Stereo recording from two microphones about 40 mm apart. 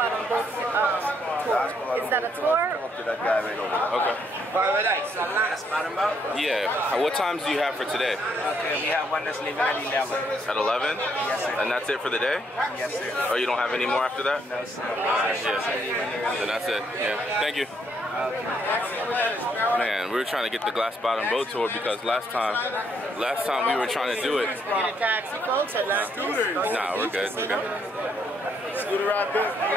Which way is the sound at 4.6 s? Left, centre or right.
Right.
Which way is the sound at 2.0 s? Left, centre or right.
Right.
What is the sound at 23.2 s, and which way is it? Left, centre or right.
A man's voice, centre.